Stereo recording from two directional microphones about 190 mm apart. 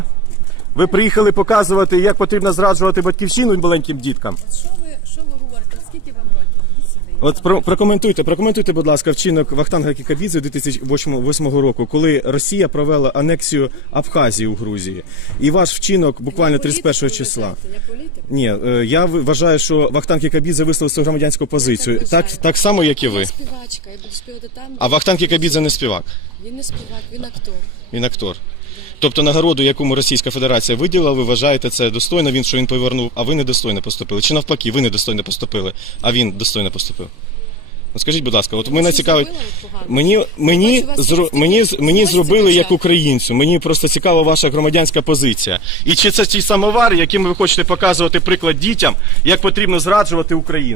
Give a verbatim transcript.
Ви приїхали показувати, як потрібно зраджувати батьківщину маленьким діткам? Що ви, що ви говорите? Скільки вам років? От про, прокоментуйте, прокоментуйте, будь ласка, вчинок Вахтанга Кікабідзе дві тисячі восьмого року, коли Росія провела анексію Абхазії у Грузії. І ваш вчинок буквально тридцять першого числа. Ні, я вважаю, що Вахтанг Кікабідзе висловив свою громадянську позицію. Так, так, так само, як і ви. Я співачка, я буду співати там. А Вахтанг Кікабідзе не співак? Він не співак, він актор. Він актор. Тобто нагороду, яку Російська Федерація виділила, ви вважаєте це достойно, він, що він повернув, а ви недостойно поступили? Чи навпаки, ви недостойно поступили, а він достойно поступив? От скажіть, будь ласка, от мене цікавить, мені, мені, зро, мені, мені зробили як українцю, мені просто цікава ваша громадянська позиція. І чи це ті самовари, якими ви хочете показувати приклад дітям, як потрібно зраджувати Україну?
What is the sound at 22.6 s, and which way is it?
Speech, 30° left (ahead or behind).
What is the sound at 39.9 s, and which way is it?
Speech, 50° left (ahead or behind).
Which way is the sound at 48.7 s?
15° left (ahead or behind).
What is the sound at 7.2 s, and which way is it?
Speech, 35° left (ahead or behind).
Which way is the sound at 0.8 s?
25° left (ahead or behind).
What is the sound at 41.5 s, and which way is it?
Speech, 55° left (ahead or behind).